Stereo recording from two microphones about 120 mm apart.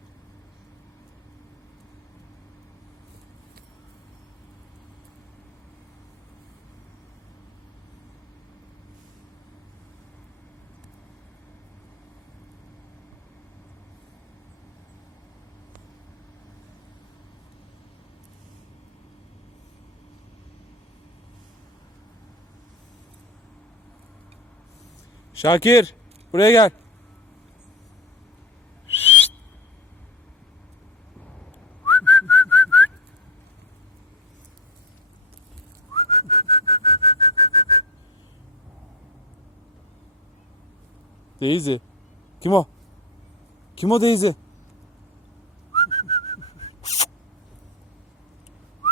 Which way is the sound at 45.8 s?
60° left (ahead or behind).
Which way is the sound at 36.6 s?
25° left (ahead or behind).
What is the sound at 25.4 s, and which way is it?
A man's voice, 25° left (ahead or behind).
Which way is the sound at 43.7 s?
50° left (ahead or behind).